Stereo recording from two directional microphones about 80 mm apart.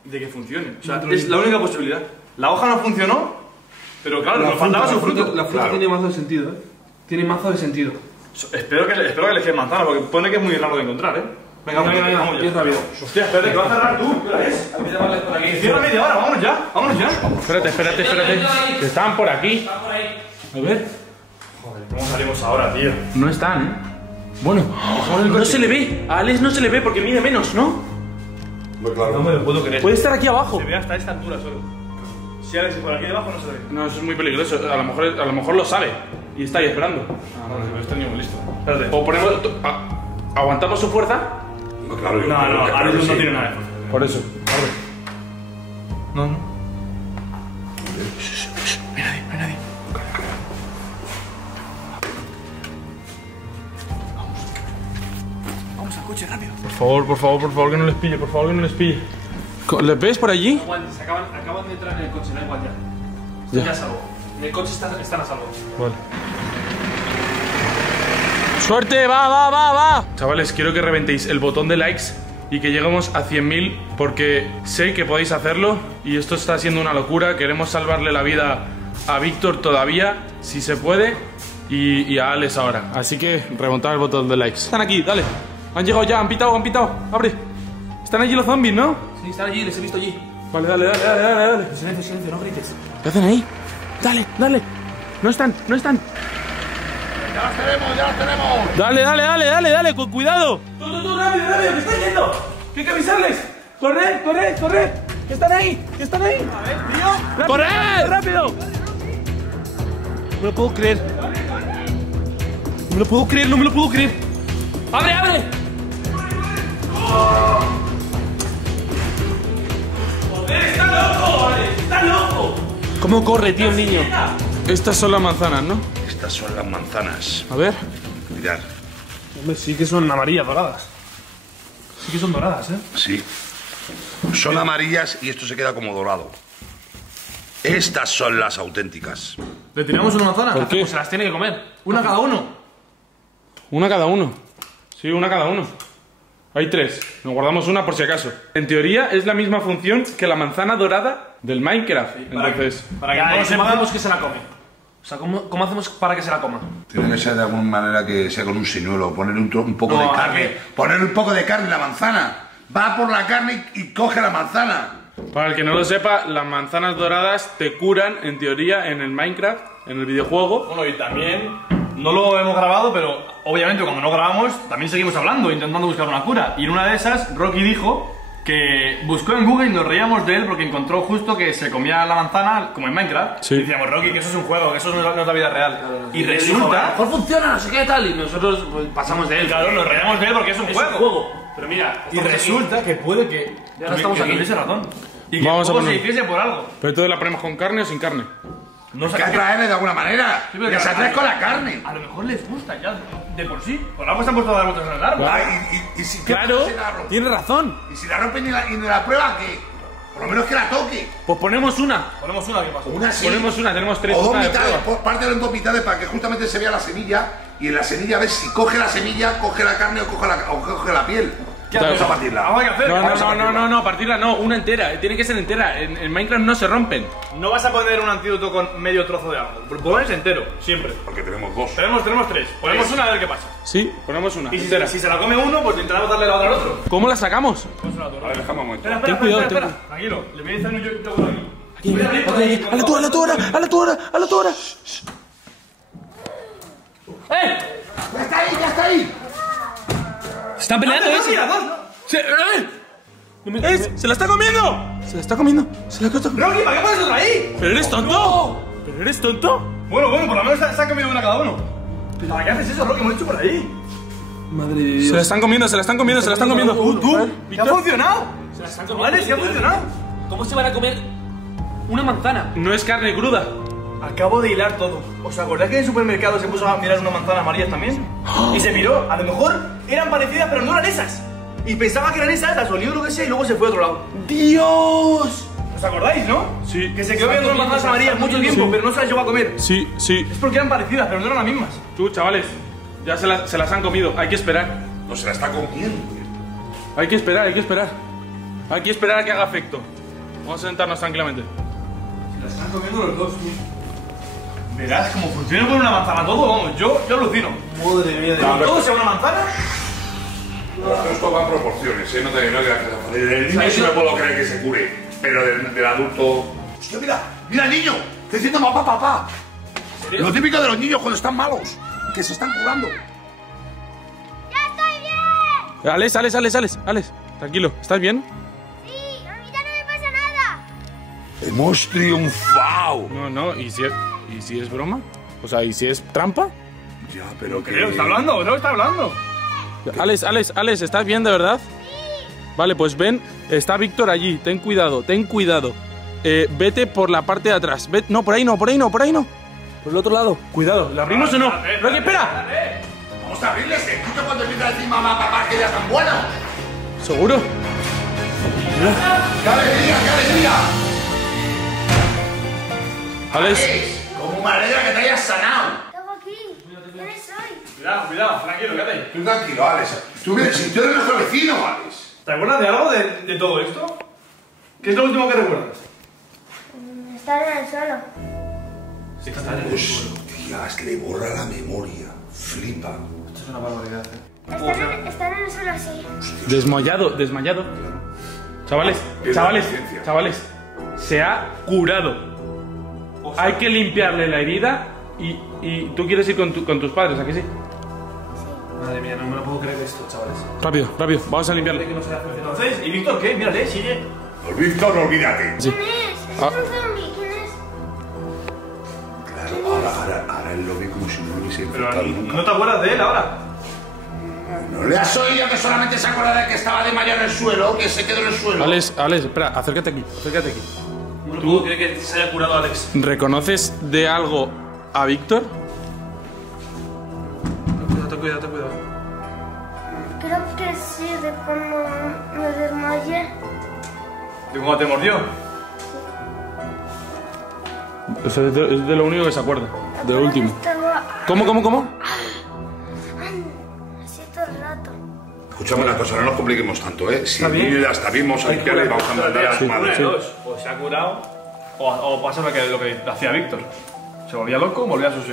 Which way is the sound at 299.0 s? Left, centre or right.
Centre.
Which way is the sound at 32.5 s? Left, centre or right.
Left.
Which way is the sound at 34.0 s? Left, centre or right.
Centre.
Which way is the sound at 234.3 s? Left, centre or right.
Centre.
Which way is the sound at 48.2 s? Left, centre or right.
Centre.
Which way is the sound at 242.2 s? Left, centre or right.
Centre.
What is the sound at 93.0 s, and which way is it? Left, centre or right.
Speech, centre.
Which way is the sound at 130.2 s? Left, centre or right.
Left.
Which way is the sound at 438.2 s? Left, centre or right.
Right.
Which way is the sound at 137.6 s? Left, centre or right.
Centre.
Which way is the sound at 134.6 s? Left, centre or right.
Centre.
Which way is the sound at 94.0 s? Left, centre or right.
Left.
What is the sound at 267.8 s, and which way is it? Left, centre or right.
Speech, left.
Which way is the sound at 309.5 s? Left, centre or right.
Centre.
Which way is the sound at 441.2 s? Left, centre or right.
Centre.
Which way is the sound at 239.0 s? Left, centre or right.
Centre.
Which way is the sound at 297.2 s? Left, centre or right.
Left.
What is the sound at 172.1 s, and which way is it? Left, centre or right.
A man's voice, centre.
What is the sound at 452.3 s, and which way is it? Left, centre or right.
A man's voice, centre.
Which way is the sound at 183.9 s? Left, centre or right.
Left.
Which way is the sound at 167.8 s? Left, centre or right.
Centre.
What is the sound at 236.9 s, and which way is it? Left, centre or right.
Speech, centre.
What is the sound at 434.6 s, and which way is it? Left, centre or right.
A man's voice, centre.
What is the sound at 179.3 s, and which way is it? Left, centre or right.
Speech, centre.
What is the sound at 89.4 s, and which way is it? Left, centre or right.
Speech, centre.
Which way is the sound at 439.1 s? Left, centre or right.
Centre.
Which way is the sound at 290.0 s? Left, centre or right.
Centre.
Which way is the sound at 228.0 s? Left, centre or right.
Centre.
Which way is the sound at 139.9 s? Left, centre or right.
Right.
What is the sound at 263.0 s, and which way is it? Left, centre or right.
Speech, left.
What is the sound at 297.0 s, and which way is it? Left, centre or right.
Speech, left.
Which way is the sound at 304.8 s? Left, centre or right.
Centre.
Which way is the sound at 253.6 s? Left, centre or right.
Centre.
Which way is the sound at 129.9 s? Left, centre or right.
Centre.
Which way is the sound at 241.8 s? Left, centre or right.
Centre.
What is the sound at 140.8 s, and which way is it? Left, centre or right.
Speech, centre.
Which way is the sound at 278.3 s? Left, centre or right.
Left.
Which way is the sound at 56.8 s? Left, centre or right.
Centre.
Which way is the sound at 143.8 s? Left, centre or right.
Centre.